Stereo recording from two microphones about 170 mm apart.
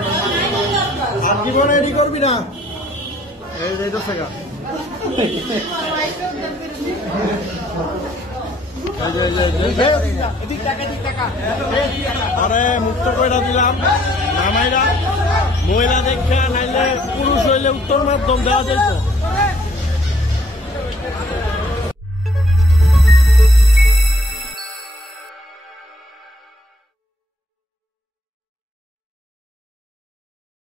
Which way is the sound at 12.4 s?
50° left (ahead or behind).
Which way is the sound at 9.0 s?
25° left (ahead or behind).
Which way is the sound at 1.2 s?
45° left (ahead or behind).